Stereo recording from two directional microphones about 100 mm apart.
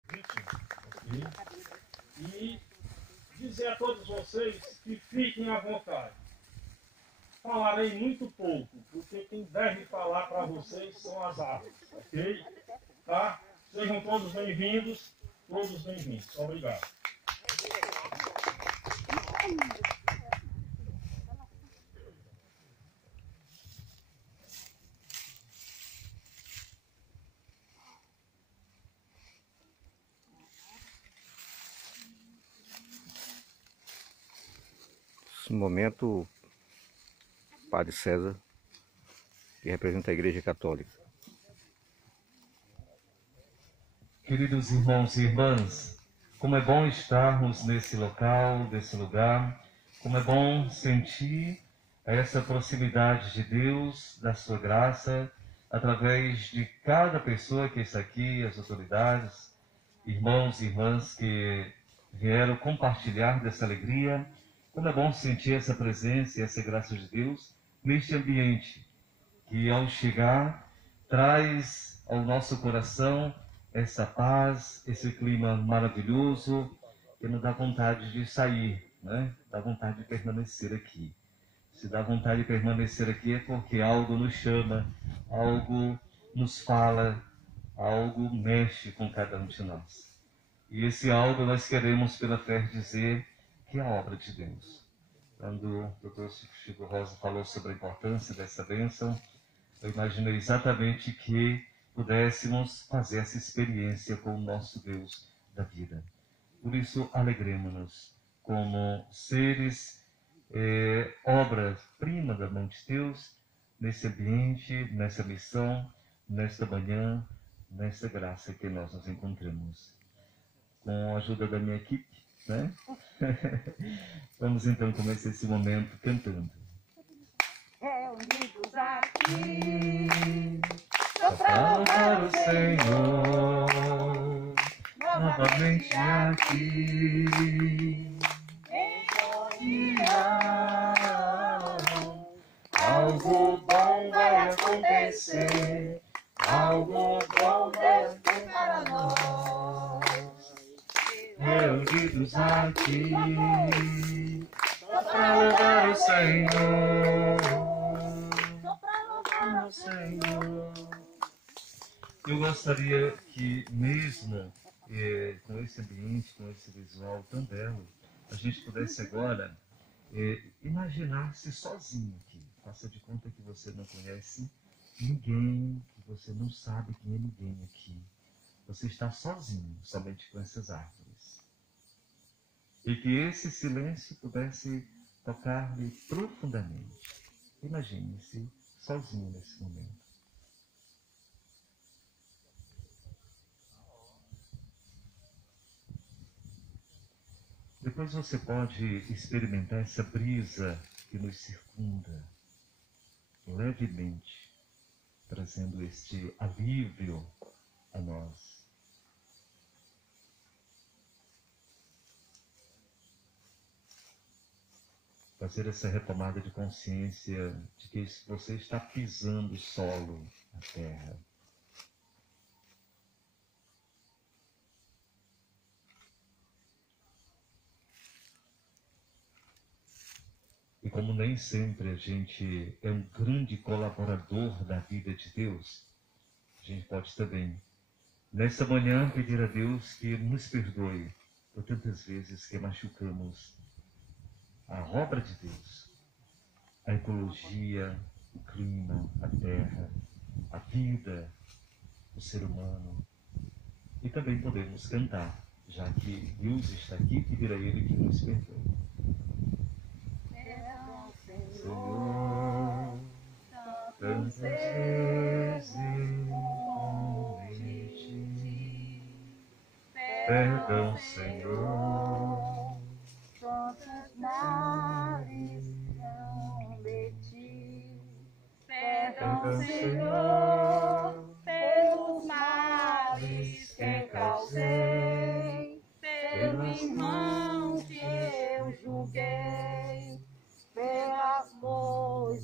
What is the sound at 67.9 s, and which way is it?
Speech, 30° right (ahead or behind).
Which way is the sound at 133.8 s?
35° right (ahead or behind).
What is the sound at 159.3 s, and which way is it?
Hands, 45° right (ahead or behind).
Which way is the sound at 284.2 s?
25° left (ahead or behind).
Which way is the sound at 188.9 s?
25° right (ahead or behind).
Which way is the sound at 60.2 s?
40° right (ahead or behind).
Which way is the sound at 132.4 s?
40° right (ahead or behind).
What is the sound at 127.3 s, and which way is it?
Clapping, 15° left (ahead or behind).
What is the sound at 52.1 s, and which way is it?
Speech, 55° right (ahead or behind).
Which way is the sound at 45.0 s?
40° right (ahead or behind).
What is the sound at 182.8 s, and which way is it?
Speech, 30° right (ahead or behind).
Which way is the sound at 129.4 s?
25° left (ahead or behind).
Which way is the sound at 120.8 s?
40° right (ahead or behind).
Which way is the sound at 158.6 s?
40° right (ahead or behind).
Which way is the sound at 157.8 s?
35° left (ahead or behind).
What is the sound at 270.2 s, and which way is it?
Music, 30° right (ahead or behind).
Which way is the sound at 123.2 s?
35° right (ahead or behind).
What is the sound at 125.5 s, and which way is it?
Speech, 55° right (ahead or behind).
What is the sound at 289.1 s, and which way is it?
Music, 10° left (ahead or behind).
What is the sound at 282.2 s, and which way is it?
Child singing, 25° left (ahead or behind).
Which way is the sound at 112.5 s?
30° right (ahead or behind).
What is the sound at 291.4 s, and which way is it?
Male singing, 25° right (ahead or behind).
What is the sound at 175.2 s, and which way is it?
Speech, 30° right (ahead or behind).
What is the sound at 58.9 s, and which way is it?
Speech, 30° right (ahead or behind).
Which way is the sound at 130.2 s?
20° left (ahead or behind).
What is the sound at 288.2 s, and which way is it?
Child singing, 10° left (ahead or behind).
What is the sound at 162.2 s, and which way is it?
Speech, 25° right (ahead or behind).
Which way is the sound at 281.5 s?
20° left (ahead or behind).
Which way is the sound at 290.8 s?
5° left (ahead or behind).